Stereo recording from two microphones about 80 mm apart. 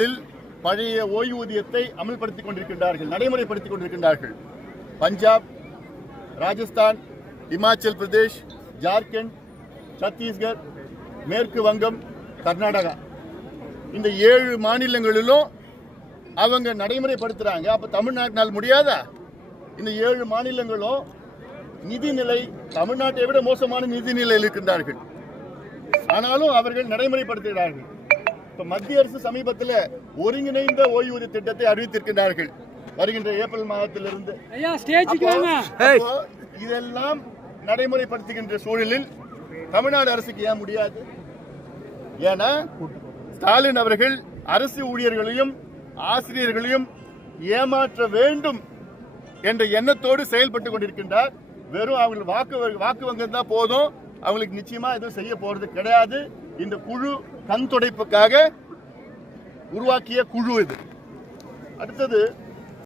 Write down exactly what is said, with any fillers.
பழைய ஓய்வூதியத்தை அமல்படுத்திக் கொண்டிருக்கின்றார்கள், நடைமுறைப்படுத்திக் கொண்டிருக்கின்றார்கள். பஞ்சாப், ராஜஸ்தான், இமாச்சல் பிரதேஷ், ஜார்க்கண்ட், சத்தீஸ்கர், மேற்கு வங்கம், கர்நாடகா இந்த ஏழு மாநிலங்களிலும் அவங்க நடைமுறைப்படுத்துறாங்க. அப்ப தமிழ்நாட்டினால் முடியாதா? இந்த ஏழு மாநிலங்களும் நிதிநிலை தமிழ்நாட்டை விட மோசமான நிதிநிலையில் இருக்கின்றார்கள். ஆனாலும் அவர்கள் நடைமுறைப்படுத்துகிறார்கள். இப்ப மத்திய அரசு சமீபத்தில் ஒருங்கிணைந்த ஓய்வூதிய திட்டத்தை அறிவித்திருக்கின்றார்கள் வருகின்ற ஏப்ரல் மாதத்திலிருந்து. இதெல்லாம் நடைமுறைப்படுத்துகின்ற சூழலில் தமிழ்நாடு அரசுக்கு ஏன் முடியாது? ஏன்னா ஸ்டாலின் அவர்கள் அரசு ஊழியர்களையும் ஆசிரியர்களையும் ஏமாற்ற வேண்டும் என்ற எண்ணத்தோடு செயல்பட்டுக் கொண்டிருக்கின்றார். வெறும் அவங்களுக்கு வாக்கு வாக்கு வங்கம் தான் போதும், அவங்களுக்கு நிச்சயமா எதுவும் செய்ய போறது கிடையாது. இந்த குழு கண் துடைப்புக்காக உருவாக்கிய குழு இது. அடுத்தது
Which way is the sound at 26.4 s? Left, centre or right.
Centre.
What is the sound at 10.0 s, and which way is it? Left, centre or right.
A man's voice, left.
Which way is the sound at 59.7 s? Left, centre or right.
Centre.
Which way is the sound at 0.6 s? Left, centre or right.
Centre.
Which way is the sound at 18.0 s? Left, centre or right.
Centre.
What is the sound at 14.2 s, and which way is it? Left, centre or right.
Speech, centre.